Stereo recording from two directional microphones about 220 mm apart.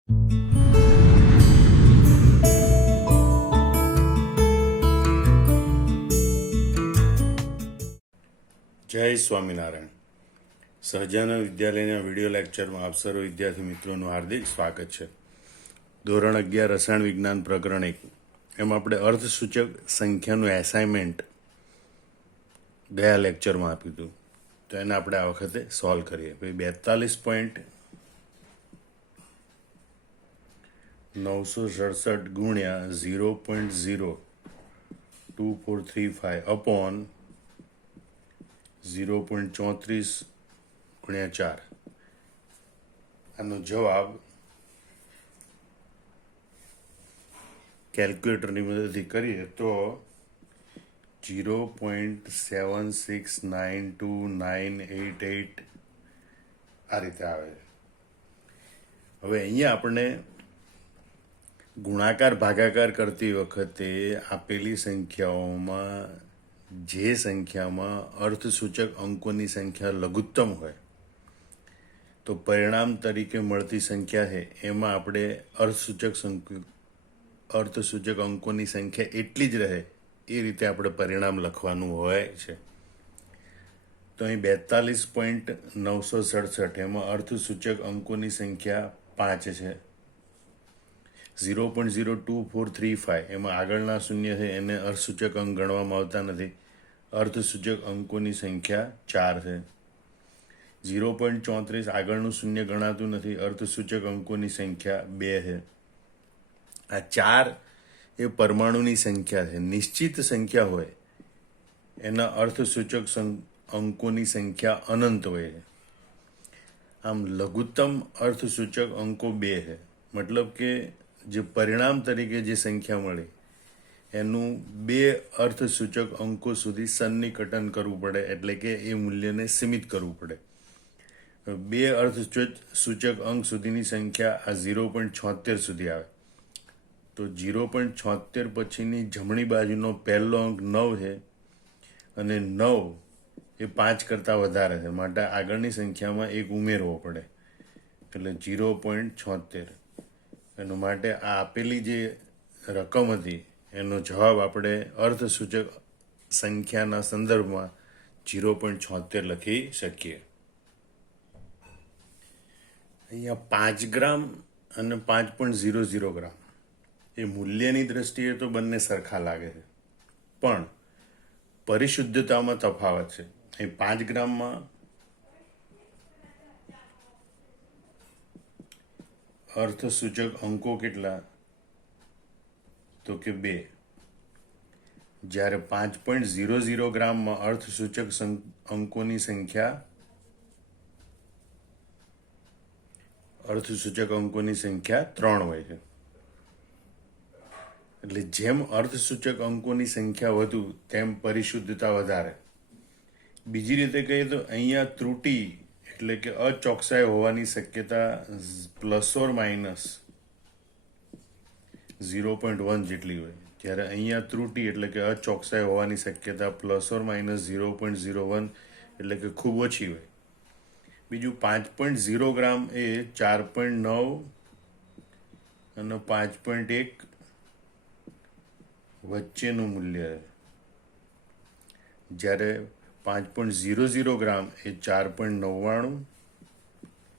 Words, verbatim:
જય સ્વામિનારાયણ. સહજાનંદ વિદ્યાલયના વિડીયો લેક્ચરમાં આપ સર્વ વિદ્યાર્થી મિત્રોનું હાર્દિક સ્વાગત છે. ધોરણ અગિયાર રસાયણ વિજ્ઞાન પ્રકરણ એક, એમાં આપણે અર્થસૂચક સંખ્યાનું એસાઇનમેન્ટ ગયા લેક્ચરમાં આપ્યું હતું, તો એને આપણે આ વખતે સોલ્વ કરીએ. ભાઈ બેતાલીસ પોઈન્ટ નવસો સડસઠ ગુણ્યા zero point zero two four three five upon zero point ચોત્રીસ ગુણ્યા ચાર. આનો જવાબ કેલ્ક્યુલેટરની મદદથી કરીએ તો zero point seven six nine two nine eight at આ રીતે આવે. હવે અહીંયા આપણે ગુણાકાર ભાગાકાર કરતી વખતે આપેલી સંખ્યાઓમાં જે સંખ્યામાં અર્થસૂચક અંકોની સંખ્યા લઘુત્તમ હોય તો પરિણામ તરીકે મળતી સંખ્યા છે એમાં આપણે અર્થસૂચક અર્થસૂચક અંકોની સંખ્યા એટલી જ રહે એ રીતે આપણે પરિણામ લખવાનું હોય છે. તો અહીં બેતાલીસ પોઈન્ટ નવસો સડસઠ એમાં અર્થસૂચક અંકોની સંખ્યા પાંચ છે. Zero point zero two four three five એમાં આગળના શૂન્ય છે એને અર્થસૂચક અંક ગણવામાં આવતા નથી. અર્થસૂચક અંકોની સંખ્યા ચાર છે. ઝીરો પોઈન્ટ ચોત્રીસ આગળનું શૂન્ય ગણાતું નથી. અર્થસૂચક અંકોની સંખ્યા બે છે. આ ચાર એ પરમાણુની સંખ્યા છે. નિશ્ચિત સંખ્યા હોય એના અર્થસૂચક અંકોની સંખ્યા અનંત હોય છે. આમ લઘુત્તમ અર્થસૂચક અંકો બે છે, મતલબ કે જે પરિણામ તરીકે જે સંખ્યા મળી એનું બે અર્થસૂચક અંકો સુધી સન્નિકટન કરવું પડે, એટલે કે એ મૂલ્યને સીમિત કરવું પડે. બે અર્થસૂચક સૂચક અંક સુધીની સંખ્યા આ ઝીરો પોઈન્ટ છોતેર સુધી આવે. તો ઝીરો પોઈન્ટ છોતેર પછીની જમણી બાજુનો પહેલો અંક નવ છે અને નવ એ પાંચ કરતાં વધારે છે, માટે આગળની સંખ્યામાં એક ઉમેરવો પડે, એટલે ઝીરો પોઈન્ટ છોતેર. એના માટે આ આપેલી જે રકમ હતી એનો જવાબ આપણે અર્થસૂચક સંખ્યાના સંદર્ભમાં ઝીરો પોઈન્ટ છોતેર લખી શકીએ. અહીંયા પાંચ ગ્રામ અને પાંચ પોઈન્ટ ઝીરો ઝીરો ગ્રામ એ મૂલ્યની દ્રષ્ટિએ તો બંને સરખા લાગે છે, પણ પરિશુદ્ધતામાં તફાવત છે. એ પાંચ ગ્રામમાં અર્થસૂચક અંકો કેટલા તો કે બે, જ્યારે પાંચ પોઈન્ટ ઝીરો ઝીરો ગ્રામમાં અર્થસૂચક અંકોની સંખ્યા અર્થસૂચક અંકોની સંખ્યા ત્રણ હોય છે. એટલે જેમ અર્થસૂચક અંકોની સંખ્યા વધુ તેમ પરિશુદ્ધતા વધારે. બીજી રીતે કહીએ તો અહીંયા ત્રુટી એટલે કે અચોકસાઈ હોવાની શક્યતા plus or minus zero point one જેટલી હોય, જ્યારે અહીંયા ત્રુટી એટલે કે અચોકસાઈ હોવાની શક્યતા plus or minus zero point zero one એટલે કે ખૂબ ઓછી હોય. બીજું પાંચ પોઈન્ટ ઝીરો ગ્રામ એ ચાર પોઈન્ટ નવ અને પાંચ પોઈન્ટ એક વચ્ચેનું મૂલ્ય છે, જ્યારે પાંચ પોઈન્ટ ઝીરો ઝીરો ગ્રામ એ ચાર પોઈન્ટ નવ્વાણું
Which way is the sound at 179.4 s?
50° right (ahead or behind).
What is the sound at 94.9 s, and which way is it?
Speech, 50° right (ahead or behind).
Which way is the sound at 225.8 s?
50° right (ahead or behind).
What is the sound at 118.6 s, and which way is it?
Speech, 50° right (ahead or behind).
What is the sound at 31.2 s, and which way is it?
Speech, 50° right (ahead or behind).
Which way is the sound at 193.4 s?
50° right (ahead or behind).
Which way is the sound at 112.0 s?
50° right (ahead or behind).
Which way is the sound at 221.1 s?
50° right (ahead or behind).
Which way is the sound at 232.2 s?
55° right (ahead or behind).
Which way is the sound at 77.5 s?
50° right (ahead or behind).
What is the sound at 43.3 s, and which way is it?
Speech, 45° right (ahead or behind).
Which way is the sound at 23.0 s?
50° right (ahead or behind).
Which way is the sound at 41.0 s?
50° right (ahead or behind).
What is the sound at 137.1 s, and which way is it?
Speech, 50° right (ahead or behind).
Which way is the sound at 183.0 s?
50° right (ahead or behind).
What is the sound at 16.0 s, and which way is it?
Speech, 50° right (ahead or behind).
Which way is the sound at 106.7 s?
50° right (ahead or behind).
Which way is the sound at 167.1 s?
50° right (ahead or behind).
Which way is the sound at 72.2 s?
50° right (ahead or behind).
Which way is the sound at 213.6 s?
55° right (ahead or behind).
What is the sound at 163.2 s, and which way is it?
Speech, 45° right (ahead or behind).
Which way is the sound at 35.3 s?
55° right (ahead or behind).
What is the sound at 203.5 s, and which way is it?
Speech, 50° right (ahead or behind).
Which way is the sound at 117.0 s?
50° right (ahead or behind).